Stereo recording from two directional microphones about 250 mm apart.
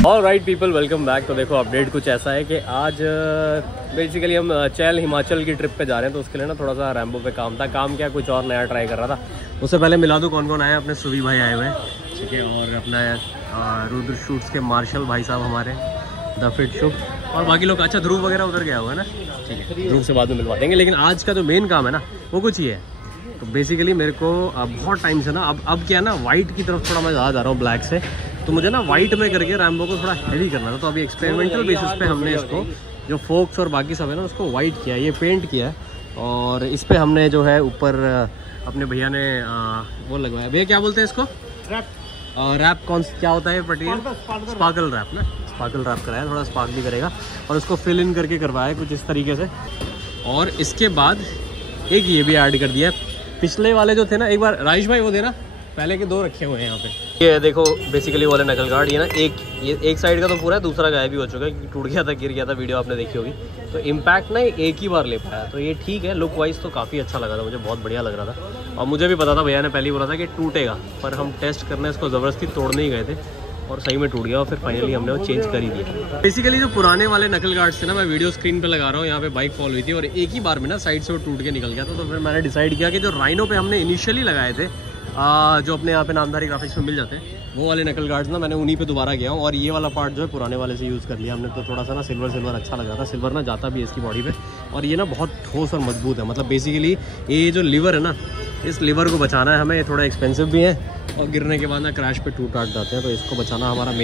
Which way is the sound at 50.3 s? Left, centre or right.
Centre.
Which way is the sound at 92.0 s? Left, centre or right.
Centre.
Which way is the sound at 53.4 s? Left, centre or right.
Centre.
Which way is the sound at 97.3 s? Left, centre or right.
Centre.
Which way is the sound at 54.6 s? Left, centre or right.
Centre.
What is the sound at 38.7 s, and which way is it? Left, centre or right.
Speech, centre.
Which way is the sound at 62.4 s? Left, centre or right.
Centre.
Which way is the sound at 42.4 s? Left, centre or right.
Left.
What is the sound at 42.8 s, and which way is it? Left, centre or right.
Speech, centre.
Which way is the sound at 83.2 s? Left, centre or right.
Centre.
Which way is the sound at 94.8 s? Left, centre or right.
Centre.